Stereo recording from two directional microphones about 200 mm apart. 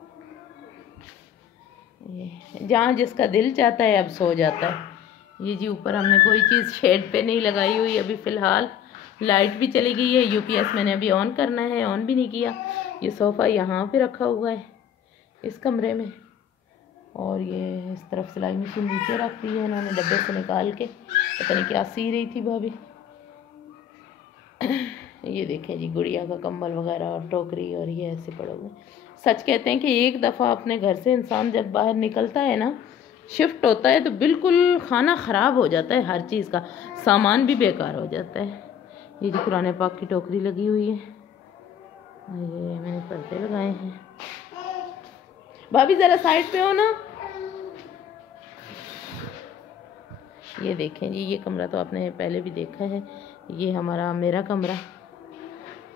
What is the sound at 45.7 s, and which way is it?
A woman's voice, 5° right (ahead or behind).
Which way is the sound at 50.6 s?
40° left (ahead or behind).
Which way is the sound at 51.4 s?
10° left (ahead or behind).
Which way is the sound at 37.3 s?
5° left (ahead or behind).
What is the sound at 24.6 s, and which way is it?
A woman's voice, 5° left (ahead or behind).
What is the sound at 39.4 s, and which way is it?
A woman's voice, 5° left (ahead or behind).